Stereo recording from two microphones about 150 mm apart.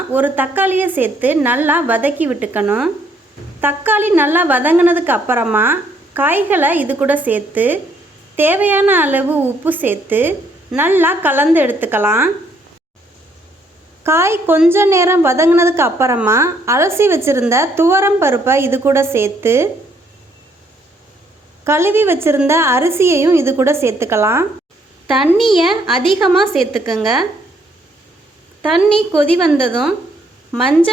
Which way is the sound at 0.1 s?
10° right (ahead or behind).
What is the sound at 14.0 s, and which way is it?
A woman's voice, 15° right (ahead or behind).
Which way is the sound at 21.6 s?
15° right (ahead or behind).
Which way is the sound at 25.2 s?
Centre (ahead or behind).